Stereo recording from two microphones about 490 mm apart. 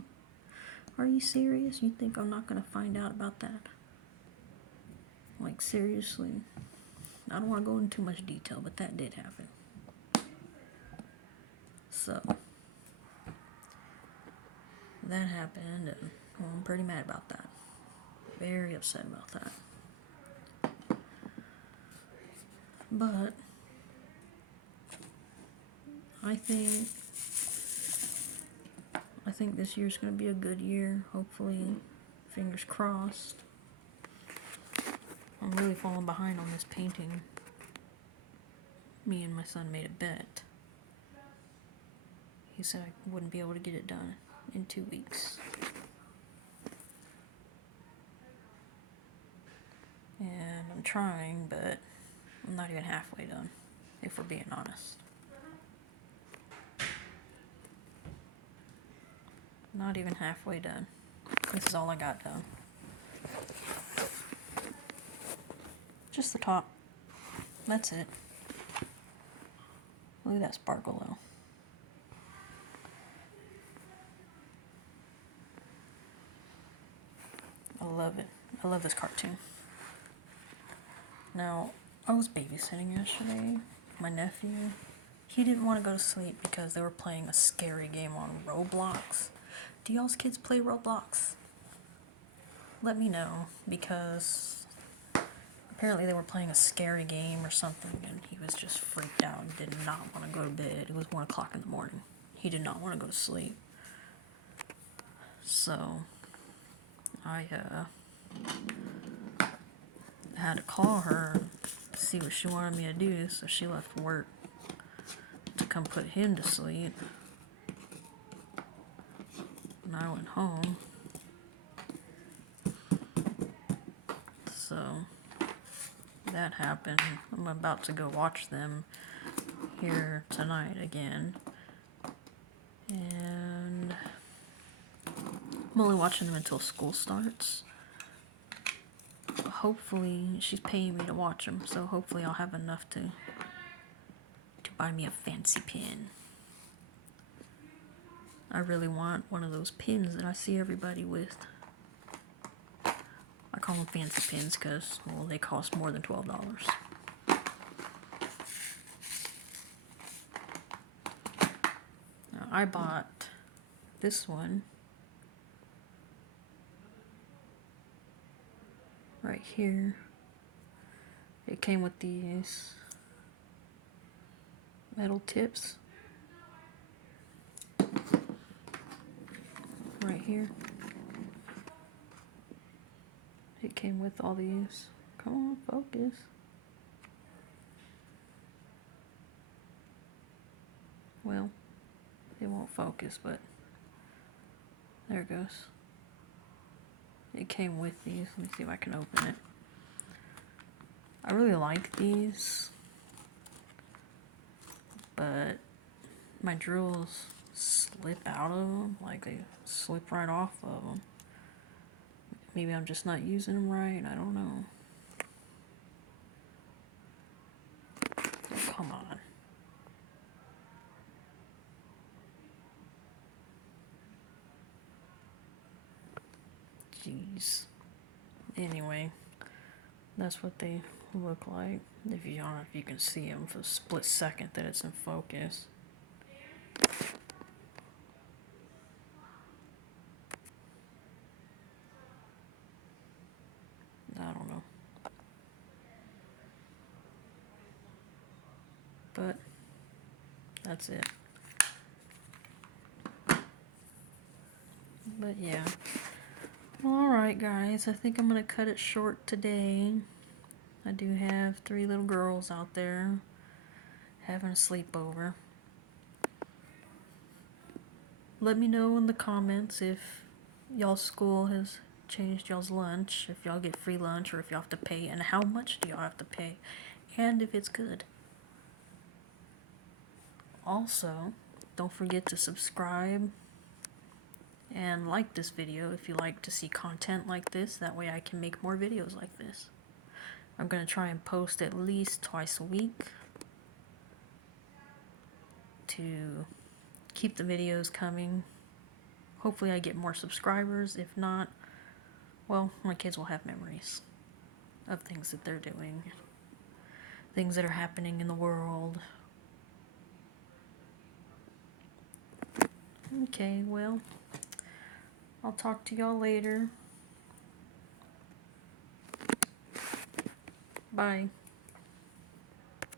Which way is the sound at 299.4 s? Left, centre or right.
Left.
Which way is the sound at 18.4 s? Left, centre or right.
Left.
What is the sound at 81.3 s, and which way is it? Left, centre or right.
Speech, left.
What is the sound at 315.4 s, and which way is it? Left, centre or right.
Speech, left.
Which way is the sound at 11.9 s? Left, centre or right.
Left.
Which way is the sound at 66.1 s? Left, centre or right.
Left.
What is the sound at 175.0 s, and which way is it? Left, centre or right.
Speech, left.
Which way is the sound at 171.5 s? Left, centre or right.
Left.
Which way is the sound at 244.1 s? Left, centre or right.
Left.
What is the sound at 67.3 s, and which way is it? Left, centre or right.
Zipper, left.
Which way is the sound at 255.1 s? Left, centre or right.
Left.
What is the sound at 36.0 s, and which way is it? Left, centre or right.
Speech, left.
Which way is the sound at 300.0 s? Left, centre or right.
Left.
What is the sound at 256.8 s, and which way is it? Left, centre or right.
Speech, left.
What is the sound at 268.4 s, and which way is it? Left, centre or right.
Speech, left.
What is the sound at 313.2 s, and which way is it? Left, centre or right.
A woman's voice, left.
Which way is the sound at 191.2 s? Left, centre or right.
Left.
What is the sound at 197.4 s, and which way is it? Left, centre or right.
Speech, left.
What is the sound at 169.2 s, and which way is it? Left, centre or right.
Speech, left.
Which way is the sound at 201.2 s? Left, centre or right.
Left.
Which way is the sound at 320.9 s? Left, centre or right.
Left.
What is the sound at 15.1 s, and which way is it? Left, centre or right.
Speech, left.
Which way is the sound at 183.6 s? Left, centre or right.
Left.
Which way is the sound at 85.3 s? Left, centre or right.
Left.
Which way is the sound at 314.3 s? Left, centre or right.
Left.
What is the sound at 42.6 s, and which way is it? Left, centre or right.
Speech, left.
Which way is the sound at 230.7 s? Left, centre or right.
Left.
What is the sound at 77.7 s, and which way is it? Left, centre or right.
Speech, left.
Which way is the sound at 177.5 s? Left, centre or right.
Left.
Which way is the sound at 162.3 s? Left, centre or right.
Left.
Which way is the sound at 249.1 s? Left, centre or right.
Left.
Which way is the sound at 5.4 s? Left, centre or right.
Left.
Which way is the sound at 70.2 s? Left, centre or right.
Left.